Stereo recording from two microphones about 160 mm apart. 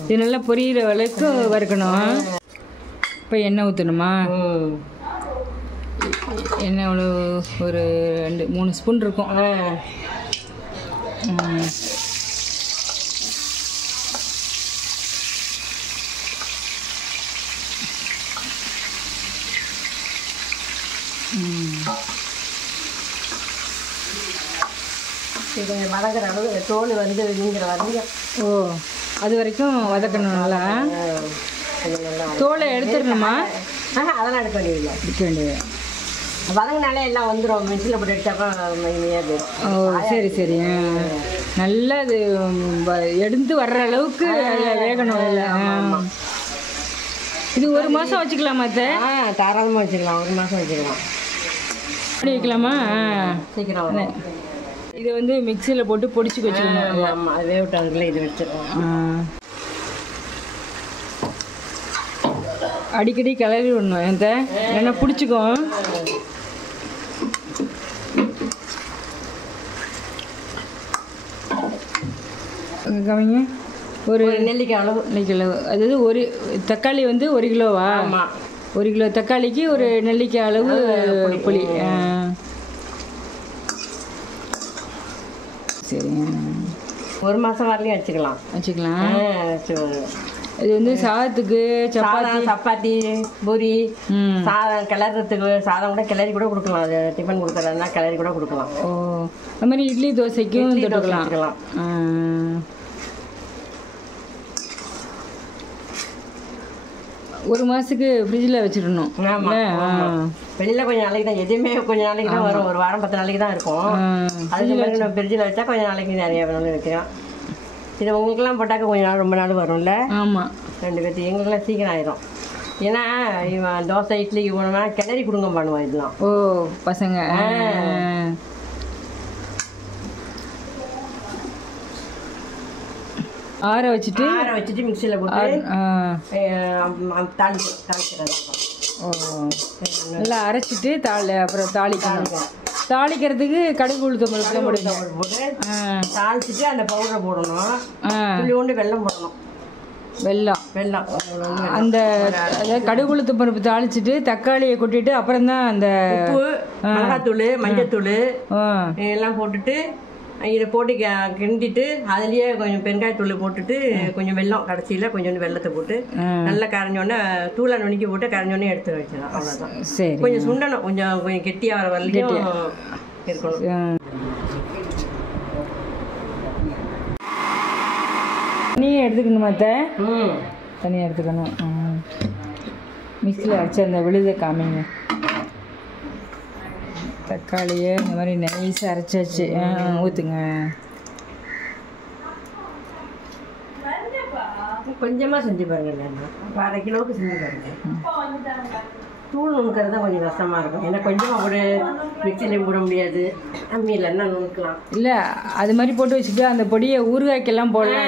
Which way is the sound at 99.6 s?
Centre (ahead or behind).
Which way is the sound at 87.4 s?
45° left (ahead or behind).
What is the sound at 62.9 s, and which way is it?
Speech, 5° right (ahead or behind).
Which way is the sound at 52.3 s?
Centre (ahead or behind).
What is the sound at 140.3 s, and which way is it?
Speech, centre (ahead or behind).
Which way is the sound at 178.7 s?
10° left (ahead or behind).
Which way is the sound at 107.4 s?
Centre (ahead or behind).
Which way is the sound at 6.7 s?
5° right (ahead or behind).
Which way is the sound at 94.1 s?
Centre (ahead or behind).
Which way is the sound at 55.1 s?
10° right (ahead or behind).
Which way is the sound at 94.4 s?
25° left (ahead or behind).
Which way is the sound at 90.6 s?
Centre (ahead or behind).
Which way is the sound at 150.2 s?
5° left (ahead or behind).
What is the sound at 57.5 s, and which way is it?
Speech, 75° left (ahead or behind).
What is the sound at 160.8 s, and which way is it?
Speech, 5° left (ahead or behind).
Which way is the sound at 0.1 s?
Centre (ahead or behind).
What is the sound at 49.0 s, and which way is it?
Speech, 45° left (ahead or behind).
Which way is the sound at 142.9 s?
Centre (ahead or behind).